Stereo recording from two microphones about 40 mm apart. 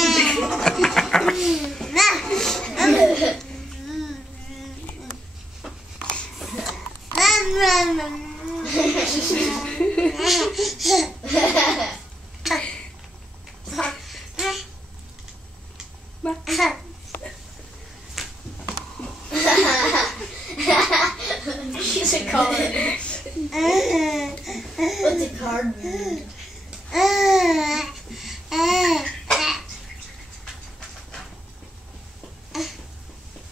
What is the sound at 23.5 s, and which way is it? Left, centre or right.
A child's voice, centre.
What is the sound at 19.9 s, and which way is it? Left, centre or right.
Laughter, centre.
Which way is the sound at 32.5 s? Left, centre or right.
Centre.